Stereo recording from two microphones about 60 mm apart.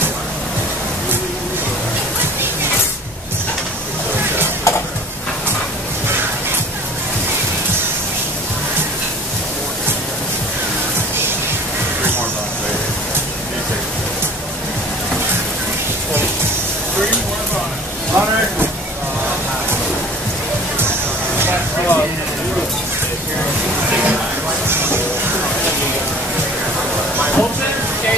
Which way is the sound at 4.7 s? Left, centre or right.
Left.